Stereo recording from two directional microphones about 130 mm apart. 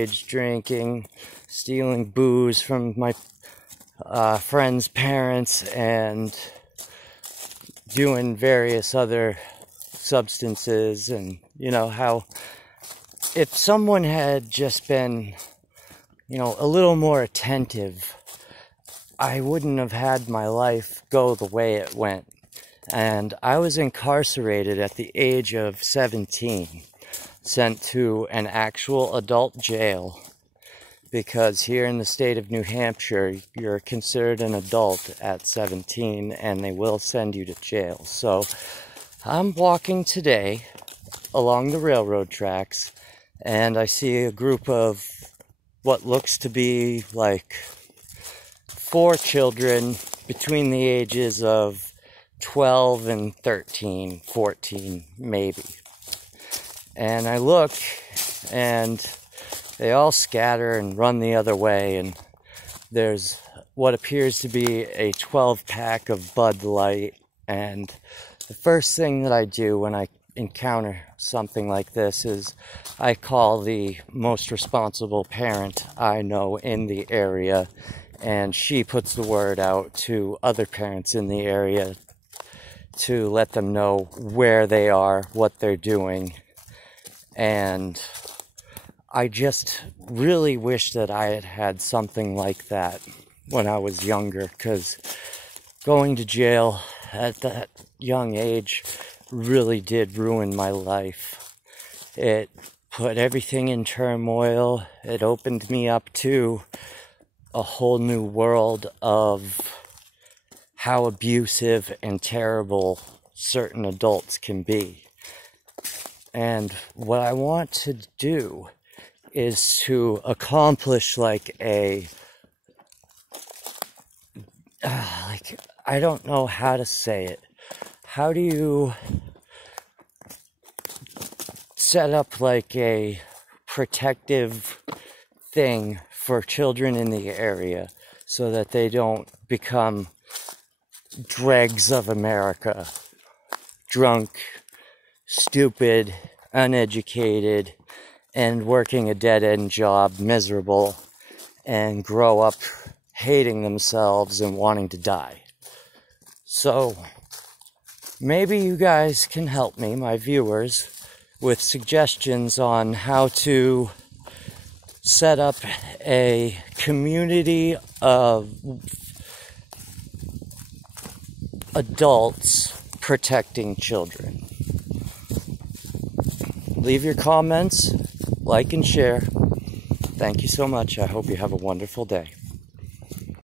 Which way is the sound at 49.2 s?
15° left (ahead or behind).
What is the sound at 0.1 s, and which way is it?
Speech, 20° left (ahead or behind).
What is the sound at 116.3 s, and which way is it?
Speech, 15° left (ahead or behind).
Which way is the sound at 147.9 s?
10° left (ahead or behind).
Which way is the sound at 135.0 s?
10° left (ahead or behind).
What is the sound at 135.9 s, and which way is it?
Speech, 15° left (ahead or behind).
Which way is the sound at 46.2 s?
20° left (ahead or behind).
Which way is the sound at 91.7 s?
15° left (ahead or behind).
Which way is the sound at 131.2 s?
45° right (ahead or behind).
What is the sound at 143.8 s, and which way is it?
Speech, 20° left (ahead or behind).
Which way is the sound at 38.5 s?
15° left (ahead or behind).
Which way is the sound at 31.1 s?
20° left (ahead or behind).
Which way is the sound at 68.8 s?
20° left (ahead or behind).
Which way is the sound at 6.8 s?
45° right (ahead or behind).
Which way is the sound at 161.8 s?
15° left (ahead or behind).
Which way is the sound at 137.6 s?
10° left (ahead or behind).